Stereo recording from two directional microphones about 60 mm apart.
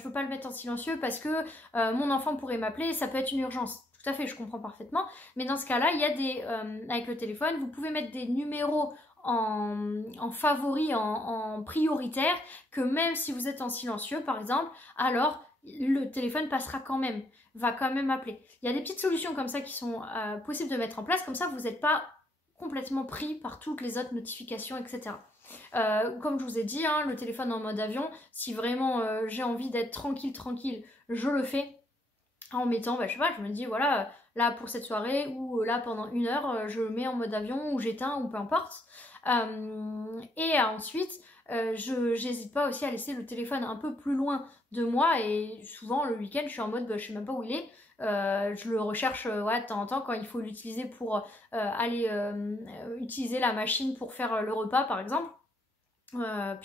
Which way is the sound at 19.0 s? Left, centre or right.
Left.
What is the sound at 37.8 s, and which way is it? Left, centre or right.
A woman's voice, left.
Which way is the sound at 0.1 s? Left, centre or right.
Left.